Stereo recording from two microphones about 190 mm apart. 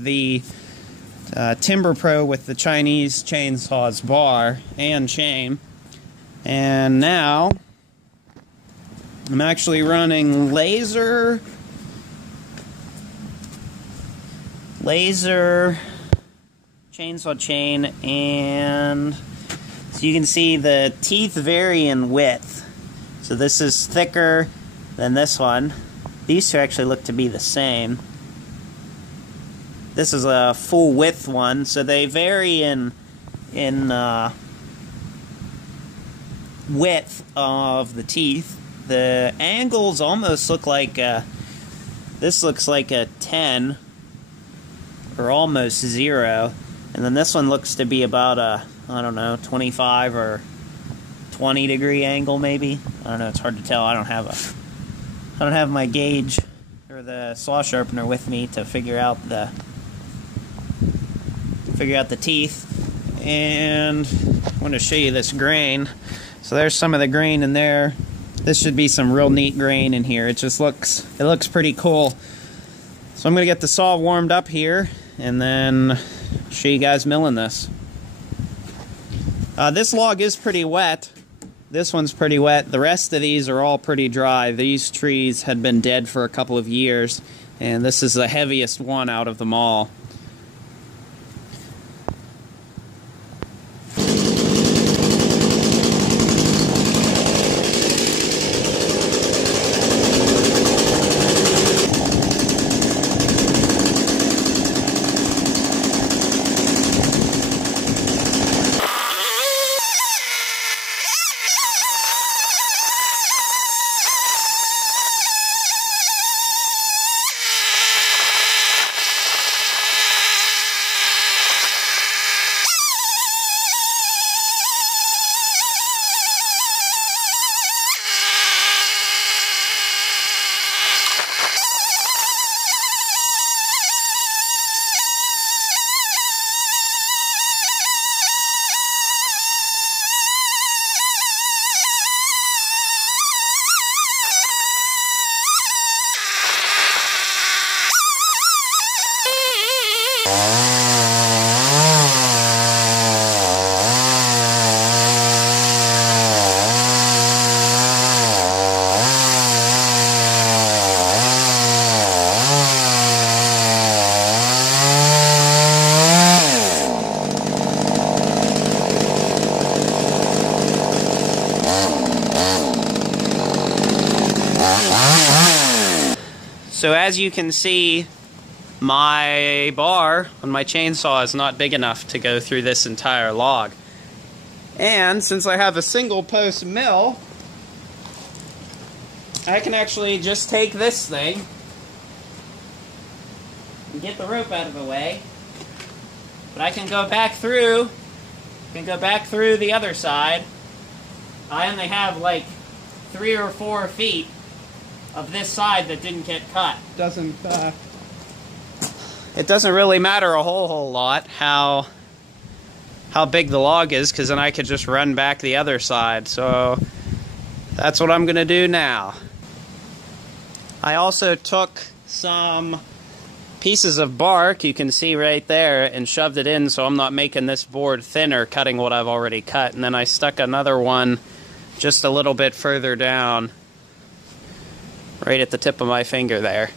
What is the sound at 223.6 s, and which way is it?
Speech, 15° right (ahead or behind).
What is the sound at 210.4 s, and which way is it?
Speech, 15° left (ahead or behind).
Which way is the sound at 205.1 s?
5° left (ahead or behind).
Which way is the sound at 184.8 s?
15° left (ahead or behind).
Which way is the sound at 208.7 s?
15° right (ahead or behind).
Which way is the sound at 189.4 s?
40° right (ahead or behind).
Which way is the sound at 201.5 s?
5° left (ahead or behind).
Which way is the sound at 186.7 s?
55° right (ahead or behind).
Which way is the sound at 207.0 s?
55° right (ahead or behind).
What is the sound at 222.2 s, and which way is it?
Speech, 50° right (ahead or behind).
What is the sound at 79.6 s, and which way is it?
Speech, 15° left (ahead or behind).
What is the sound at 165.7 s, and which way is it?
Chainsaw, 5° right (ahead or behind).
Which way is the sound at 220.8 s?
10° right (ahead or behind).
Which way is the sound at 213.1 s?
5° right (ahead or behind).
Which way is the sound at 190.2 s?
15° right (ahead or behind).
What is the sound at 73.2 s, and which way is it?
Speech, 15° left (ahead or behind).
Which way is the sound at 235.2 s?
10° right (ahead or behind).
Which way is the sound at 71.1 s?
15° left (ahead or behind).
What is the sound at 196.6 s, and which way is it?
Speech, centre (ahead or behind).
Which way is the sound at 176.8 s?
5° left (ahead or behind).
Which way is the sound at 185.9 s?
30° right (ahead or behind).